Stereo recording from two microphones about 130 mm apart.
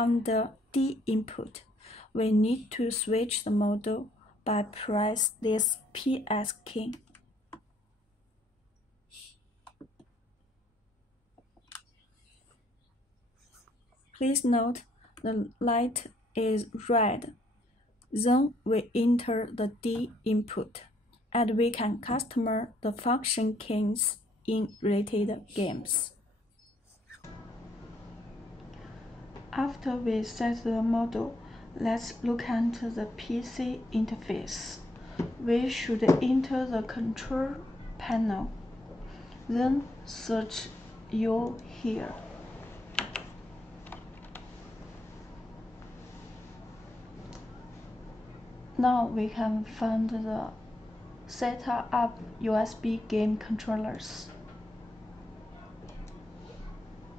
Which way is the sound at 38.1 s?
Centre (ahead or behind).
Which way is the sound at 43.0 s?
5° left (ahead or behind).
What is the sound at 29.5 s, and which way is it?
A woman's voice, centre (ahead or behind).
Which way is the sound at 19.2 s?
50° left (ahead or behind).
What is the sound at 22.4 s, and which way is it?
Speech, 60° left (ahead or behind).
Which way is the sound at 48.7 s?
Centre (ahead or behind).